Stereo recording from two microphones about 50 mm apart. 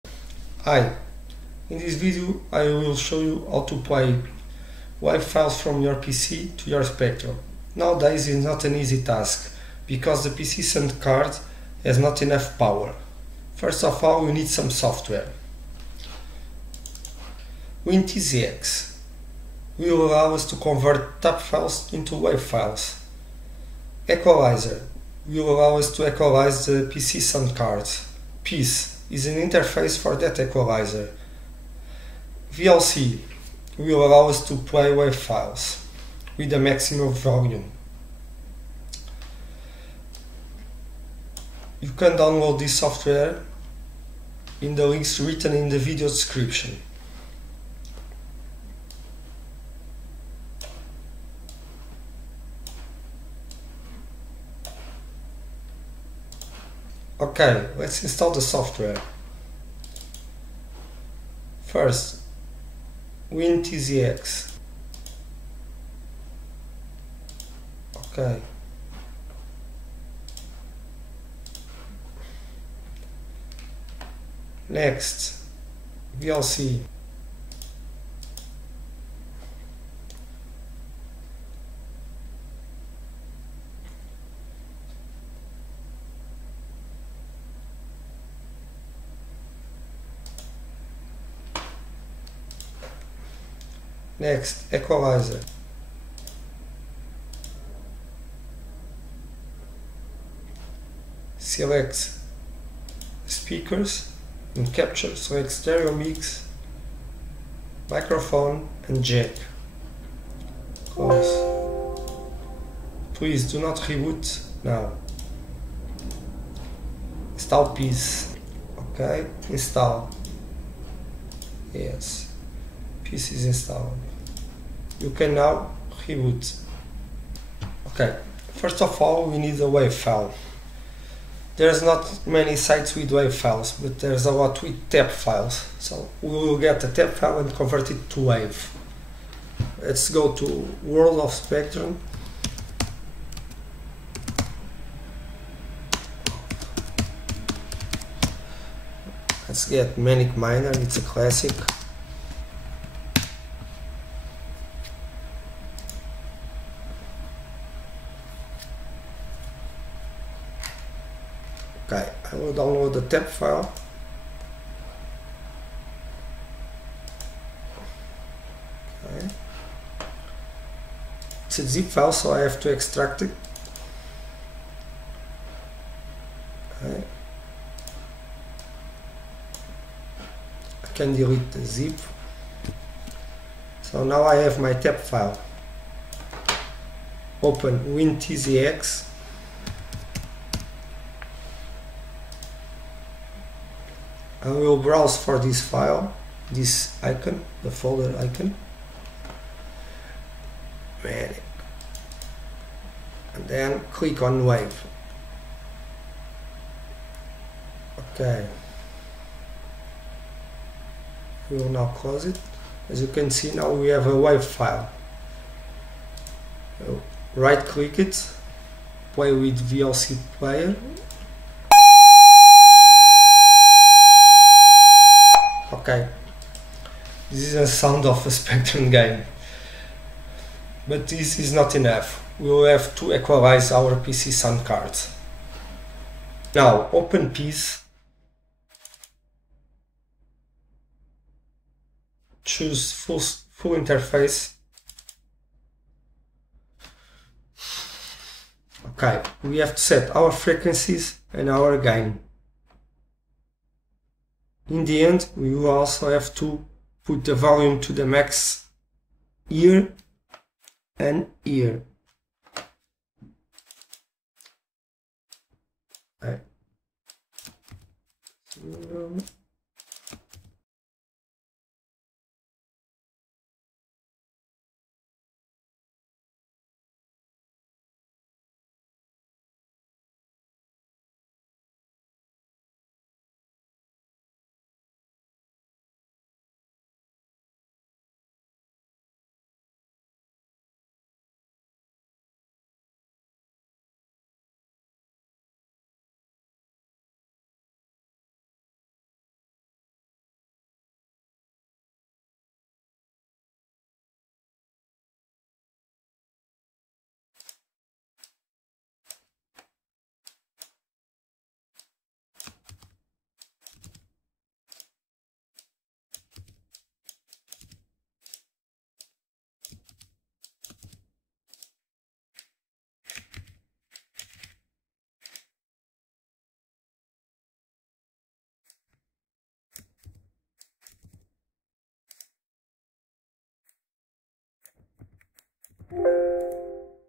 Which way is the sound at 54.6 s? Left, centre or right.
Right.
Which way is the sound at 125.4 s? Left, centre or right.
Centre.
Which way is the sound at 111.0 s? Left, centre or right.
Centre.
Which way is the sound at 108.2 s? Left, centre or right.
Centre.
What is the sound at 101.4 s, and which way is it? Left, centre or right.
Speech, centre.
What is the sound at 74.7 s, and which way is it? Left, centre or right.
Speech, centre.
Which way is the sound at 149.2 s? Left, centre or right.
Centre.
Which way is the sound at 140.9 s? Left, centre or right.
Centre.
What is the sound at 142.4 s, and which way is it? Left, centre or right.
Computer keyboard, centre.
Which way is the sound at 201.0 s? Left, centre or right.
Centre.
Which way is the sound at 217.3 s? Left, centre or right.
Centre.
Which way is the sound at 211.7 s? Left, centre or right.
Centre.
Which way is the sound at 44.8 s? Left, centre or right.
Centre.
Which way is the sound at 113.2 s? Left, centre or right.
Centre.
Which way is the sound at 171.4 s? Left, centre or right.
Centre.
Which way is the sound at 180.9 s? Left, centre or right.
Centre.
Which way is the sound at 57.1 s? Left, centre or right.
Centre.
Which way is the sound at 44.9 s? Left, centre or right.
Centre.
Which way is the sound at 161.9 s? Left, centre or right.
Centre.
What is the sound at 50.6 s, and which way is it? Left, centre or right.
Tick-tock, right.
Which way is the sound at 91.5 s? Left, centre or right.
Right.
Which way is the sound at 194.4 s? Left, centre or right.
Centre.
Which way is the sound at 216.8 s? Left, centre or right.
Left.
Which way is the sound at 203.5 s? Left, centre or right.
Centre.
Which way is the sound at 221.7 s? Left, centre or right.
Centre.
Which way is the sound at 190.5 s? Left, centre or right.
Centre.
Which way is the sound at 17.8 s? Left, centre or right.
Centre.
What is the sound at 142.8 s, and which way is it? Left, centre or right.
Computer keyboard, centre.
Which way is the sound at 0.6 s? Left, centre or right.
Centre.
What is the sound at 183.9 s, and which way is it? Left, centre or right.
Speech, centre.